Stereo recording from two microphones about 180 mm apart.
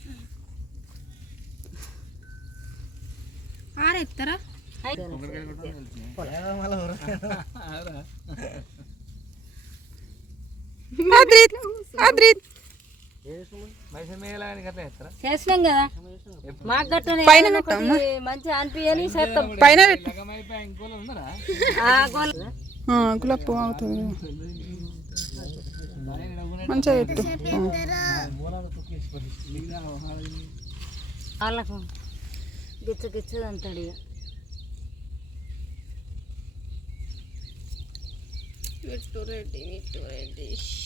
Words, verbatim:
ఆరెత్తరా చేసినాం కదా మాకు గట్టనే మంచిగా అనిపించాలి పైన గులాబ్ అవుతుంది మంచిగా పెట్టు వాళ్ళకు గిచ్చ గిచ్చది అంటాడు ఇక రెడ్డి రెడ్డి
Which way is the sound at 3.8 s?
70° left (ahead or behind).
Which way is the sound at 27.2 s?
80° left.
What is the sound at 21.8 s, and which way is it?
Speech, 5° right (ahead or behind).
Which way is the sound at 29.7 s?
50° left (ahead or behind).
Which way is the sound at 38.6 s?
55° left (ahead or behind).